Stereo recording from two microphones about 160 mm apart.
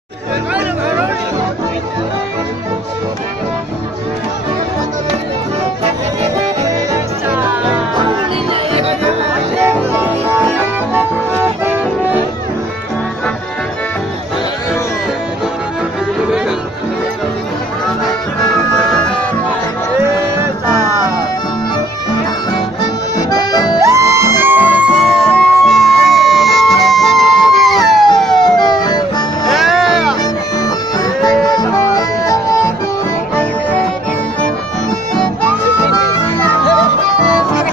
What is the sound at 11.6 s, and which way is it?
Brass instrument, 10° right (ahead or behind).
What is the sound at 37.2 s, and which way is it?
Music, 5° right (ahead or behind).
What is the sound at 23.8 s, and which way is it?
Music, 20° right (ahead or behind).